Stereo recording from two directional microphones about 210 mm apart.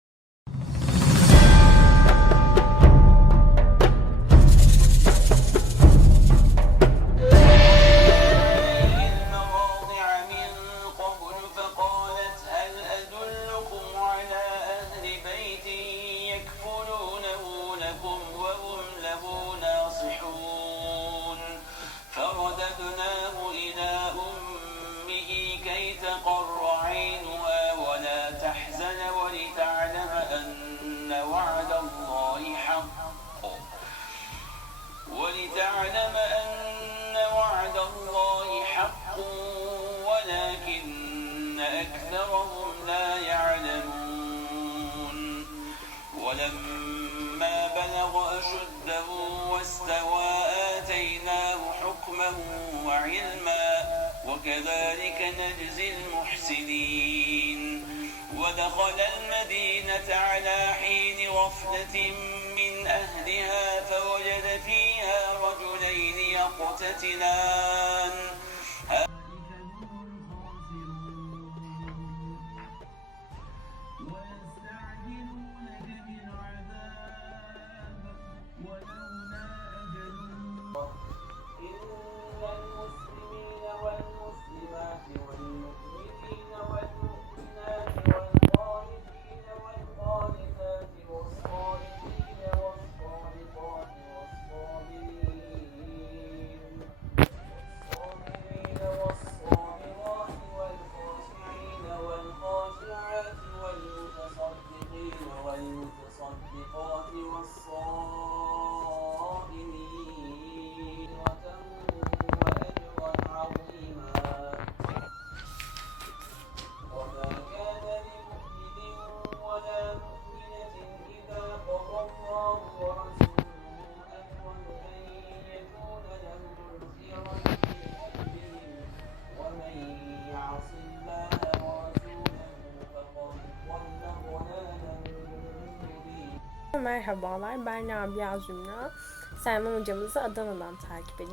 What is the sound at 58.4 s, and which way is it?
Music, 35° right (ahead or behind).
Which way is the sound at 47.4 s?
30° right (ahead or behind).